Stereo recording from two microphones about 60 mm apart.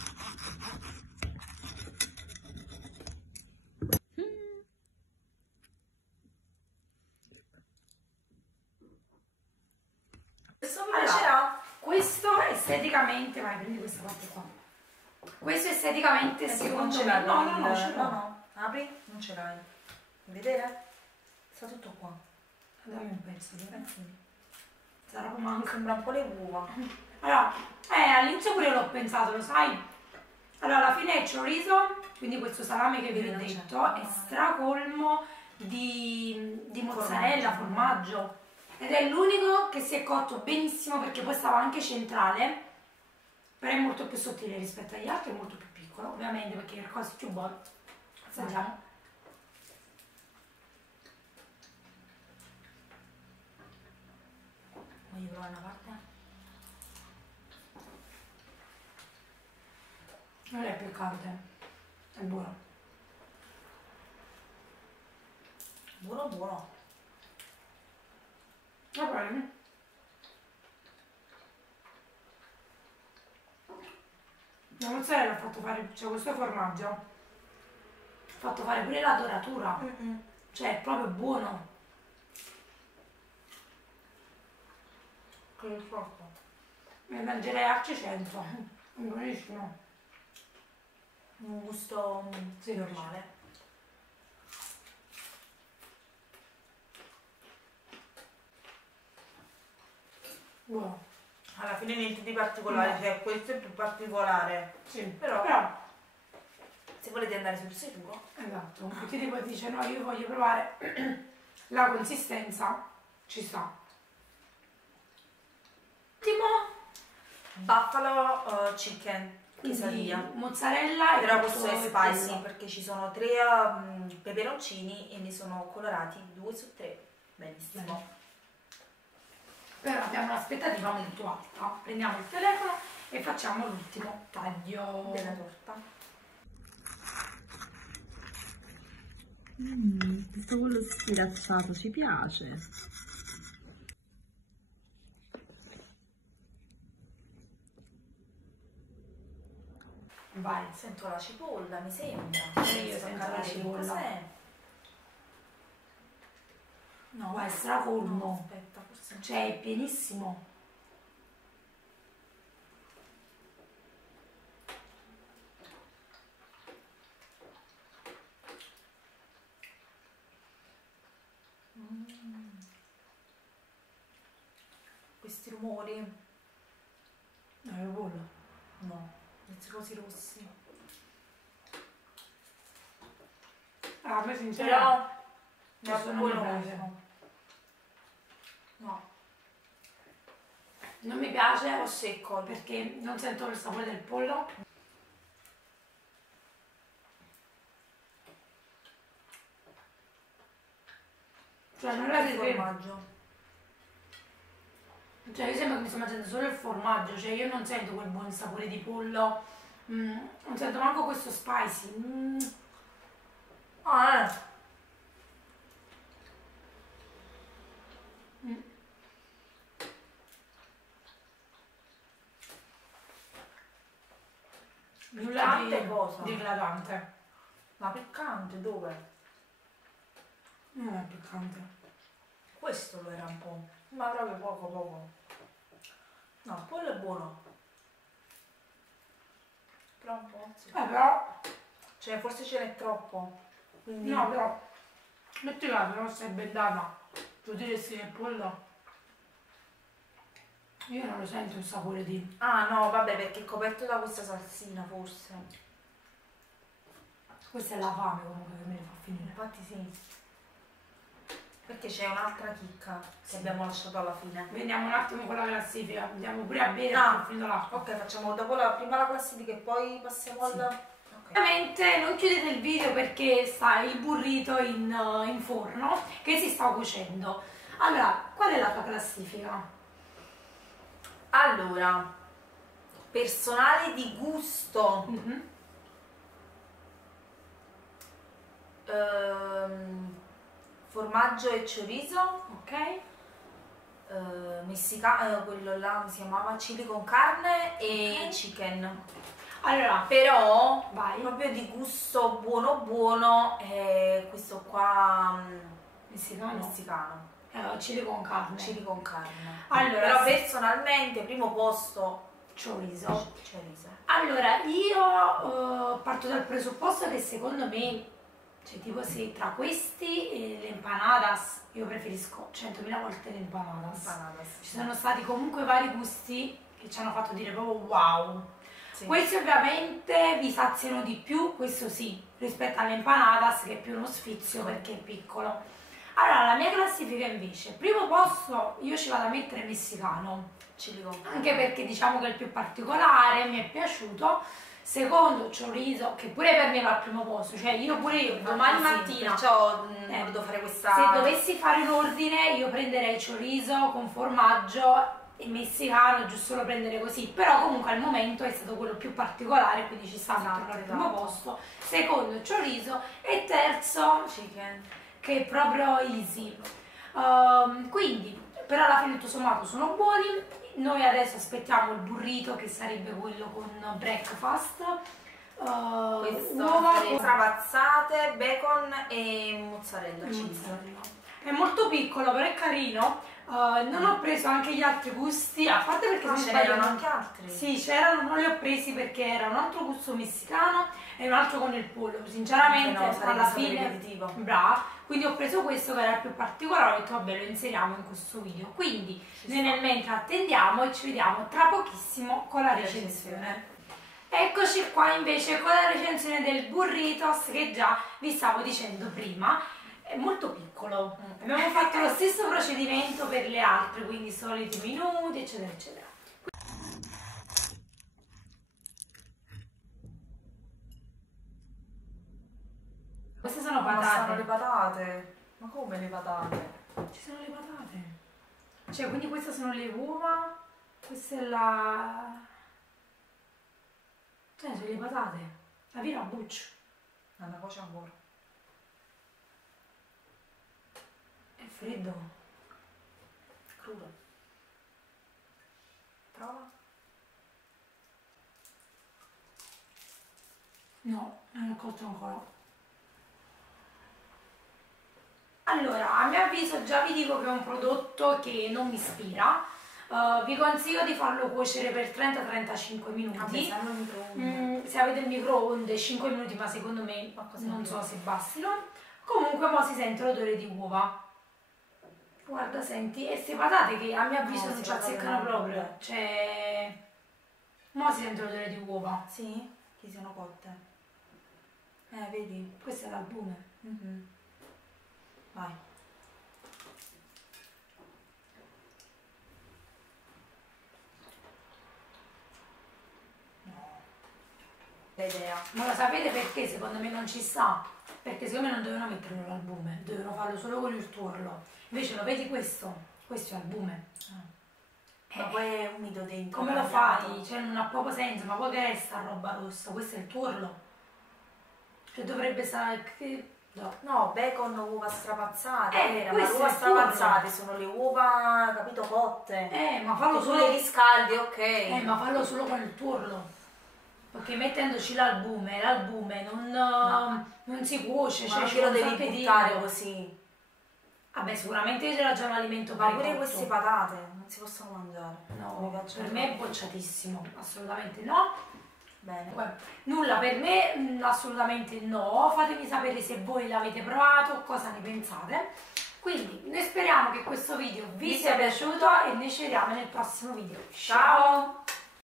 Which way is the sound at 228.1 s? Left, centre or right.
Centre.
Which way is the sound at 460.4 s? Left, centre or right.
Centre.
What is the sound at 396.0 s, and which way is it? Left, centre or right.
A woman's voice, centre.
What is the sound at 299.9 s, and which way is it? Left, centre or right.
Speech, centre.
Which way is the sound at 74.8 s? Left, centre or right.
Centre.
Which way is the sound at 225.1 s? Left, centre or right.
Centre.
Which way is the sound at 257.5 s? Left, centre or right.
Centre.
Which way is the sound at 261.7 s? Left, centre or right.
Centre.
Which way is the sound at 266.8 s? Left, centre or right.
Centre.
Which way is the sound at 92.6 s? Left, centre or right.
Centre.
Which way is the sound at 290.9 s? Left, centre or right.
Centre.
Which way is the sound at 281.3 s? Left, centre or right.
Centre.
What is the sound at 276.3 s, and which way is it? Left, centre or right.
A woman's voice, centre.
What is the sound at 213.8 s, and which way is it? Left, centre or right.
A woman's voice, centre.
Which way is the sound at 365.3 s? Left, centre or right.
Centre.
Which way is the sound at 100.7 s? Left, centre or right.
Centre.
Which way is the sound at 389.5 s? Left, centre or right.
Centre.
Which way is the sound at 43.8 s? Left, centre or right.
Centre.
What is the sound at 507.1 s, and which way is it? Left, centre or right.
Speech, centre.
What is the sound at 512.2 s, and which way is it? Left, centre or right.
Speech, centre.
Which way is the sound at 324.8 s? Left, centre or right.
Centre.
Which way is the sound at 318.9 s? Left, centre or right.
Centre.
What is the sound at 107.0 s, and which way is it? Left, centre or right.
A woman's voice, centre.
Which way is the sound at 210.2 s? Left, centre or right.
Centre.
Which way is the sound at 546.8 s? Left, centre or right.
Centre.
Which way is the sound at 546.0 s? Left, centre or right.
Centre.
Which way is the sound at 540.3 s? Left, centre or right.
Centre.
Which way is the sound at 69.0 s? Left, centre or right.
Centre.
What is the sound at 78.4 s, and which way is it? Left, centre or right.
A woman's voice, centre.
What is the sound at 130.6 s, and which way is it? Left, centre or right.
Speech, centre.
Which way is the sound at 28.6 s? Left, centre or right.
Centre.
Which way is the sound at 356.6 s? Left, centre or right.
Centre.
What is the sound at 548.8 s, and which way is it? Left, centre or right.
A woman's voice, centre.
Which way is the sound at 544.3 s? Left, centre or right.
Centre.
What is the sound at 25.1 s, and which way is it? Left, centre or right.
Speech, centre.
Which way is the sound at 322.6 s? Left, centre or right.
Centre.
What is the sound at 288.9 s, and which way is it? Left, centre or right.
A woman's voice, centre.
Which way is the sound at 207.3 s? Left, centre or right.
Centre.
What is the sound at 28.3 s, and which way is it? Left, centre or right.
A woman's voice, centre.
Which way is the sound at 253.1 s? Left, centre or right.
Centre.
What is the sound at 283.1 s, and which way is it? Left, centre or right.
A woman's voice, centre.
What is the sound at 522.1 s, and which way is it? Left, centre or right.
Speech, centre.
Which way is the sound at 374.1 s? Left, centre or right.
Centre.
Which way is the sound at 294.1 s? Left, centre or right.
Centre.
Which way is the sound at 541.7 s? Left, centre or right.
Centre.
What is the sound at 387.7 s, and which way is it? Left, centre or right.
A woman's voice, centre.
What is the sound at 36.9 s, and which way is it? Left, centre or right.
A woman's voice, centre.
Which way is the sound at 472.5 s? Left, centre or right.
Centre.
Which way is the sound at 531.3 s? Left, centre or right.
Centre.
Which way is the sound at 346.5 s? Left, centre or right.
Centre.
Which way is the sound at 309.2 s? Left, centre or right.
Centre.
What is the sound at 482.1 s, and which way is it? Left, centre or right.
Speech, centre.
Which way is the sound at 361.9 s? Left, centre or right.
Centre.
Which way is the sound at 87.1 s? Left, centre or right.
Centre.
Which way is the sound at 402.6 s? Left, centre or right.
Centre.